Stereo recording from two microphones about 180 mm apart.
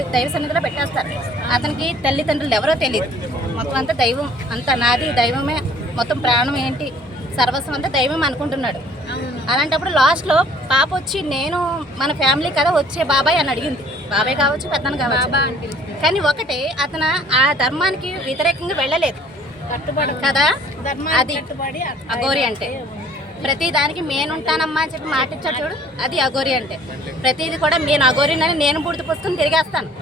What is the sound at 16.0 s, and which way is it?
A woman's voice, centre (ahead or behind).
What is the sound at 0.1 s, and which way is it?
A woman's voice, centre (ahead or behind).